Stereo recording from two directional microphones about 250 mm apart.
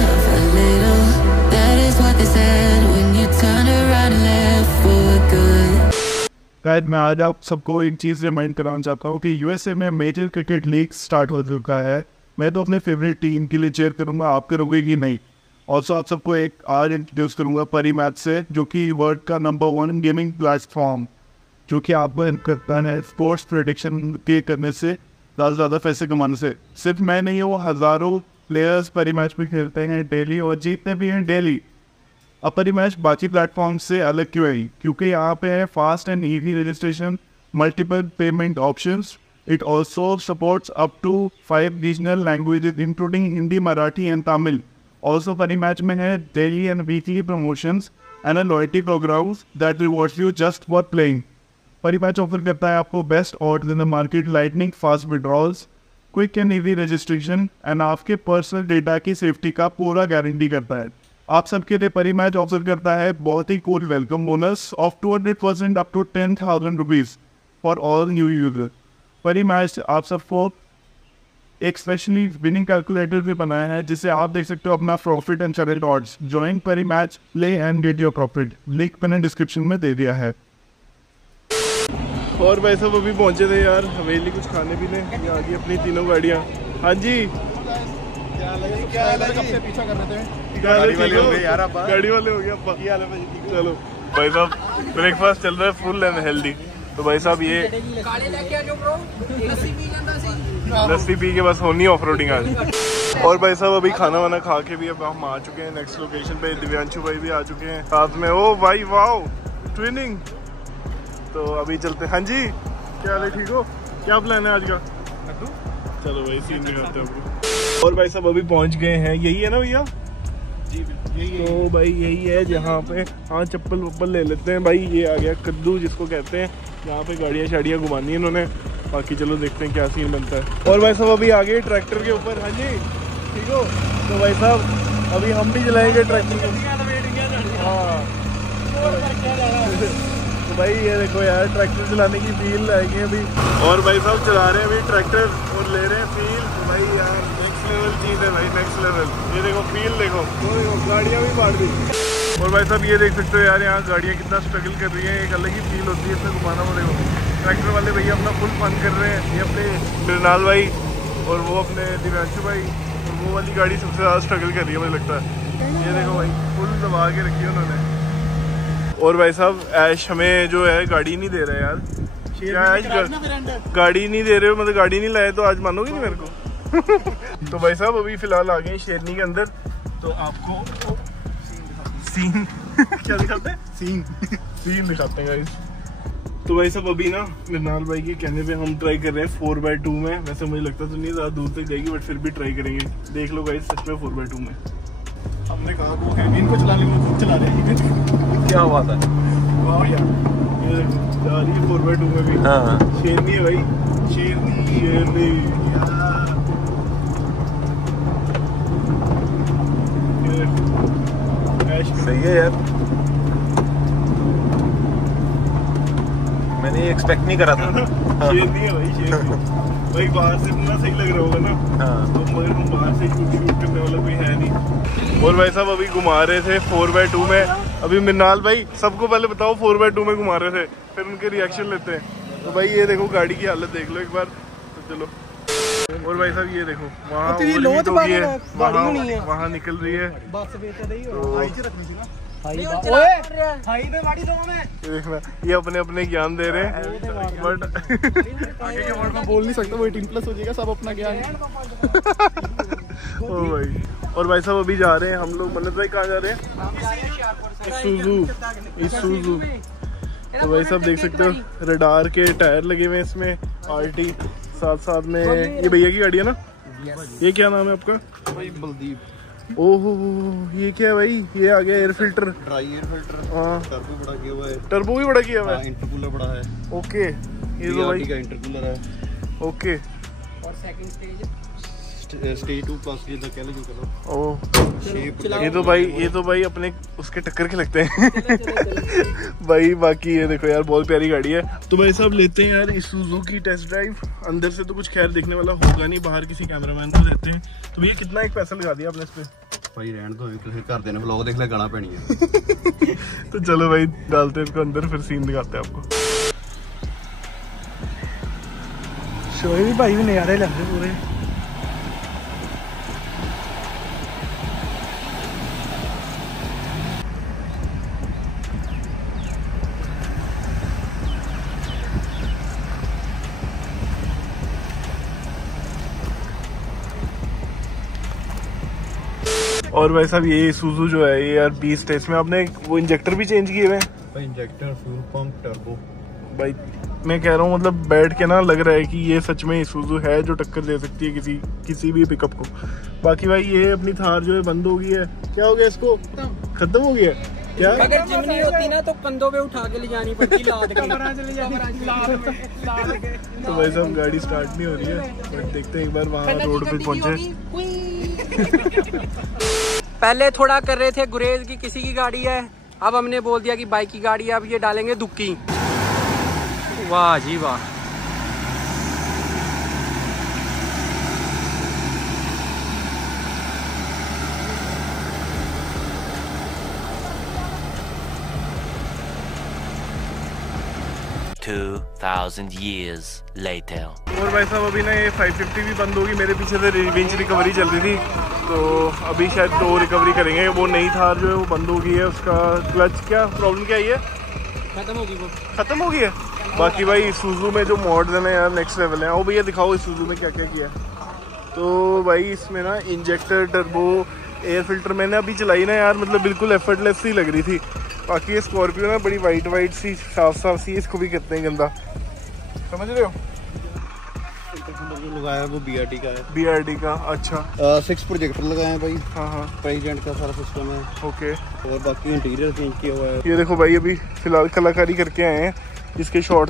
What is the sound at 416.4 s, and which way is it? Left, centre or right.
Speech, centre.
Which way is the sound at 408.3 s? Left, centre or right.
Centre.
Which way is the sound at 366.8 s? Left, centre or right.
Centre.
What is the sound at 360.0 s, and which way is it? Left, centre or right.
A man's voice, centre.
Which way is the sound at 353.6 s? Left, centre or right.
Centre.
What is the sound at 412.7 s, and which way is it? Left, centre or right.
Speech, centre.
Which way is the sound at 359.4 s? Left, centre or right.
Centre.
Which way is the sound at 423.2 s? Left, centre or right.
Centre.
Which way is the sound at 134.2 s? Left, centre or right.
Centre.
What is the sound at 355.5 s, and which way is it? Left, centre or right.
Speech, centre.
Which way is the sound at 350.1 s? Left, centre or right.
Centre.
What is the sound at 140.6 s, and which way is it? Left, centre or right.
Speech, centre.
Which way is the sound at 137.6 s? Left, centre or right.
Centre.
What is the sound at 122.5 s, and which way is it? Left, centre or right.
Speech, centre.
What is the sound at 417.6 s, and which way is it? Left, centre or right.
Speech, right.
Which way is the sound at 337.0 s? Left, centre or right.
Centre.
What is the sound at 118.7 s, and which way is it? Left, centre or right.
Speech, centre.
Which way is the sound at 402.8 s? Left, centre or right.
Centre.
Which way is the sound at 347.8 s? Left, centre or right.
Right.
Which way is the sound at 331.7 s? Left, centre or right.
Centre.